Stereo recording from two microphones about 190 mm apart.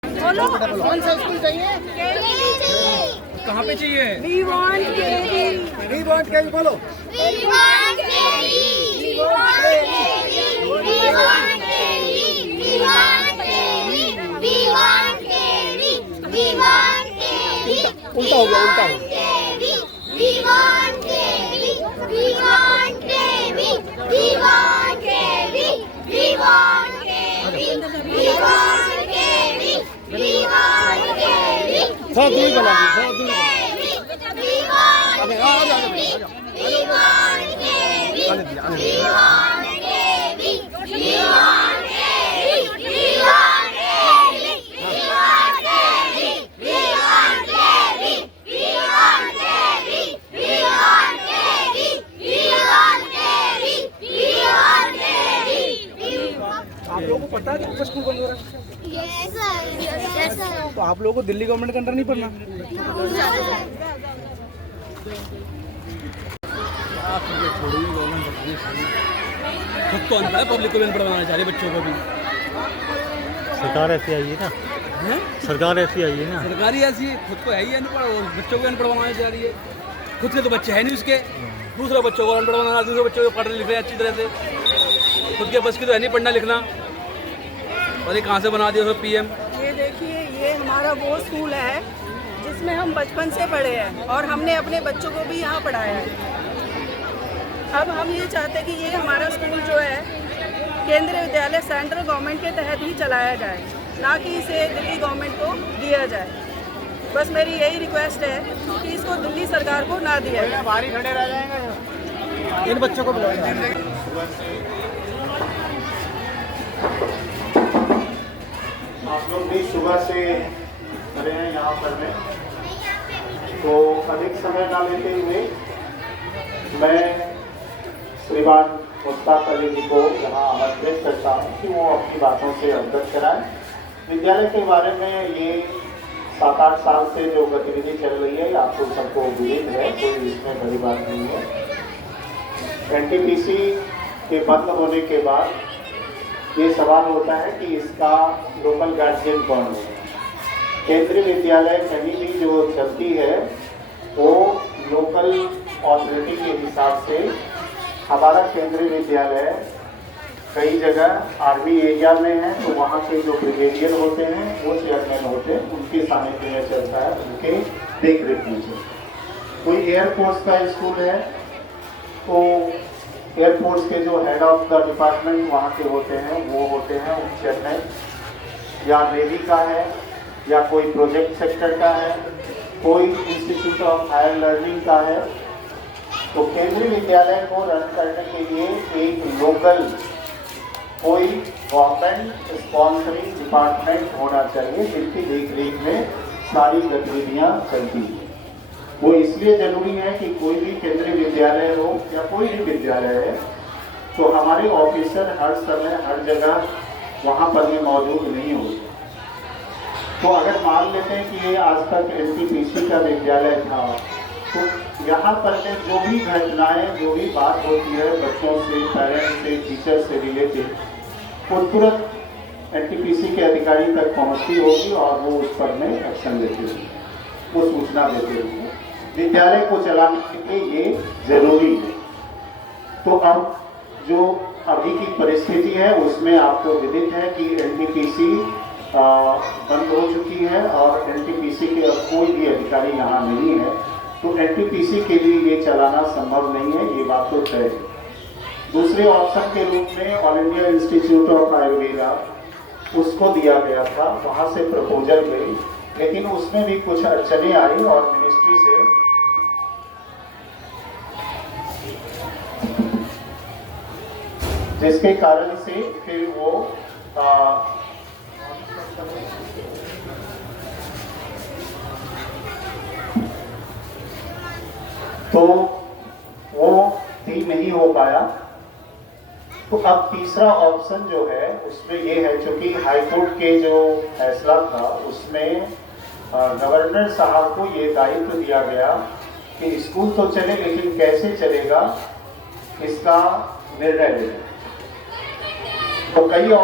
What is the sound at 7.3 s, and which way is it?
Child singing, centre (ahead or behind).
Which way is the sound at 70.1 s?
55° left (ahead or behind).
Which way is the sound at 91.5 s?
5° right (ahead or behind).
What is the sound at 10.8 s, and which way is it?
Children playing, 10° left (ahead or behind).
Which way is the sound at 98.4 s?
Centre (ahead or behind).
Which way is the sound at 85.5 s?
Centre (ahead or behind).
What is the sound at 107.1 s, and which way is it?
Speech, 5° right (ahead or behind).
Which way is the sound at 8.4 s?
10° left (ahead or behind).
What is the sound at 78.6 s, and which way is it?
A man's voice, 55° left (ahead or behind).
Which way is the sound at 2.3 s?
15° left (ahead or behind).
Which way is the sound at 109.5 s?
Centre (ahead or behind).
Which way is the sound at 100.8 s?
Centre (ahead or behind).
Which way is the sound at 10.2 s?
10° left (ahead or behind).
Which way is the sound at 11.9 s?
10° left (ahead or behind).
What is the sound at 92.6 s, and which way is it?
Speech, 5° left (ahead or behind).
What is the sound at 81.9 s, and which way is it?
A man's voice, 35° left (ahead or behind).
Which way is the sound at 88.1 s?
Centre (ahead or behind).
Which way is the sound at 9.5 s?
15° left (ahead or behind).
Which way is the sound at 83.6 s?
Centre (ahead or behind).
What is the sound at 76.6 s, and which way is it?
A man's voice, 60° left (ahead or behind).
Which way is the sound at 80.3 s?
60° left (ahead or behind).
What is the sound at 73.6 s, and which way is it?
A man's voice, 10° left (ahead or behind).